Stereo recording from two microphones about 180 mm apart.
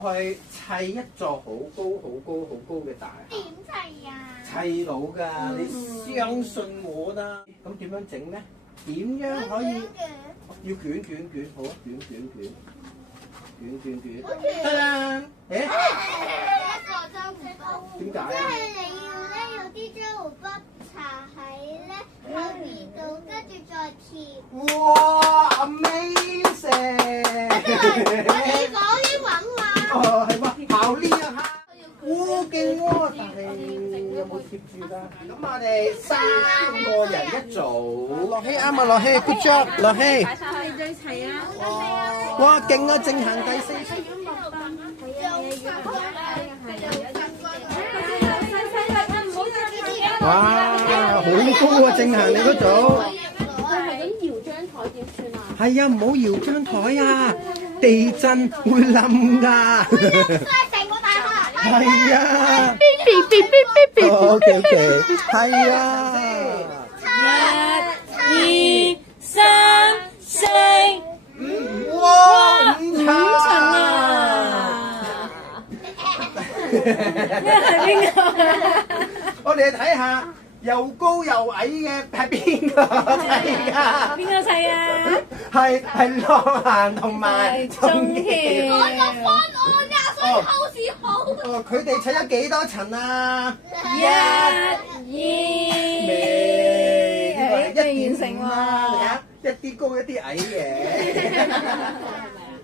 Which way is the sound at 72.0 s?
Centre (ahead or behind).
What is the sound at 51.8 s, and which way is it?
Speech, 50° right (ahead or behind).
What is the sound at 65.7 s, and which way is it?
Howl, 30° right (ahead or behind).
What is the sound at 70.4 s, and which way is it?
Child singing, 35° left (ahead or behind).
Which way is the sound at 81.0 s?
Centre (ahead or behind).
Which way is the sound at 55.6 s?
50° right (ahead or behind).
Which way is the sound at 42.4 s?
40° left (ahead or behind).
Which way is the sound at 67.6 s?
35° left (ahead or behind).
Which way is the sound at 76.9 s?
Centre (ahead or behind).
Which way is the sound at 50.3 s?
35° right (ahead or behind).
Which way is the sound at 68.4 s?
35° left (ahead or behind).